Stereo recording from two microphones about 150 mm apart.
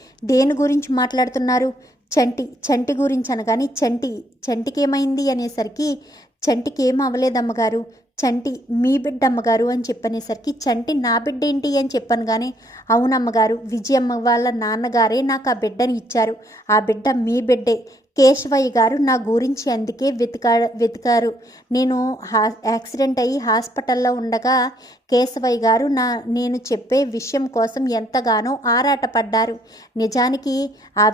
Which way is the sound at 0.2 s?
20° left (ahead or behind).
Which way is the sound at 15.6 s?
25° left (ahead or behind).